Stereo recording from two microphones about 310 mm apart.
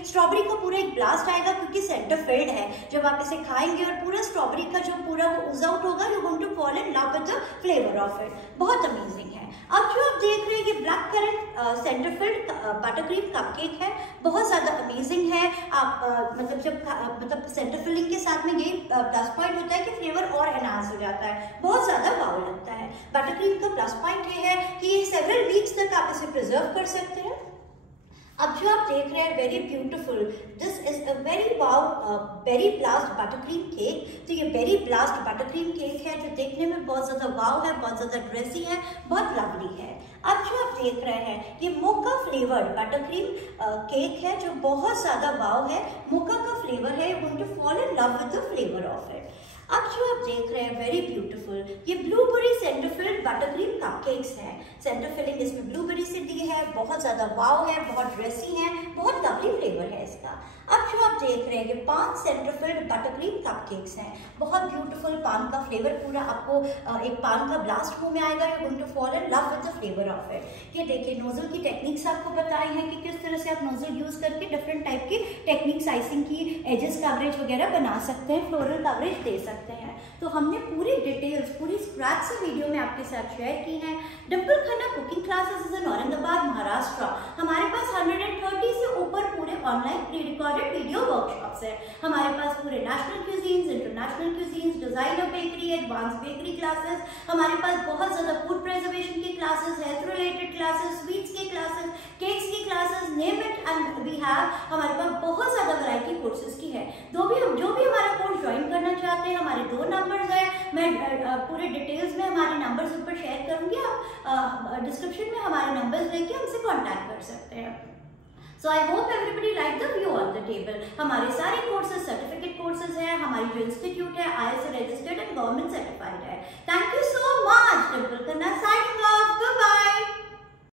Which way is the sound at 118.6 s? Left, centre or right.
Centre.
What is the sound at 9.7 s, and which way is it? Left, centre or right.
A woman's voice, centre.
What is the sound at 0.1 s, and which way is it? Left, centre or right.
A woman's voice, right.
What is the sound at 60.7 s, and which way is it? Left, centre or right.
A woman's voice, right.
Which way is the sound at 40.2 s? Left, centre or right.
Right.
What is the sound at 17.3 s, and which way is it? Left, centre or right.
A woman's voice, right.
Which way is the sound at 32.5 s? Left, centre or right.
Right.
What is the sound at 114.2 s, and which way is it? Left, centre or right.
A woman's voice, centre.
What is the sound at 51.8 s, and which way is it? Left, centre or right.
A woman's voice, centre.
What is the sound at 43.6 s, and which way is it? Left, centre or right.
A woman's voice, centre.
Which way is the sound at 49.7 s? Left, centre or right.
Centre.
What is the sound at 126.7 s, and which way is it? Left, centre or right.
A woman's voice, centre.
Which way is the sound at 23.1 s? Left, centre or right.
Right.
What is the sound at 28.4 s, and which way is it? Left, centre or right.
A woman's voice, right.